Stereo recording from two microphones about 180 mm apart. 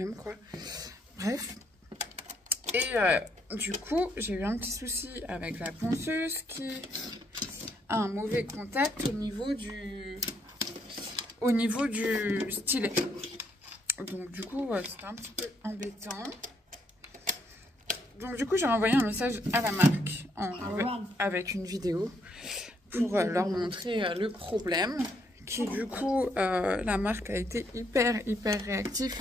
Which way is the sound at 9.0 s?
25° right (ahead or behind).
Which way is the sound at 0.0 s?
15° right (ahead or behind).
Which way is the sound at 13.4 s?
10° right (ahead or behind).